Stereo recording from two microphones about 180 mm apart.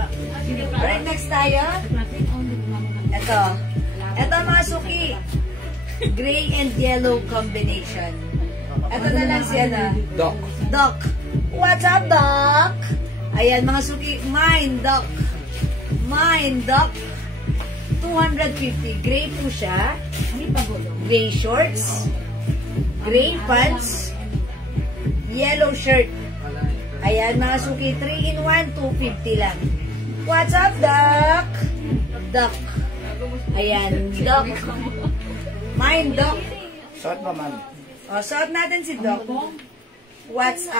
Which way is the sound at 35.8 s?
10° right (ahead or behind).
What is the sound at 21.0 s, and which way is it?
Speech, 25° right (ahead or behind).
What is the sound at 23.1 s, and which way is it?
Speech, 15° right (ahead or behind).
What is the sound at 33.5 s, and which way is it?
Speech, 25° right (ahead or behind).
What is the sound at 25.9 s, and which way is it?
Speech, 15° right (ahead or behind).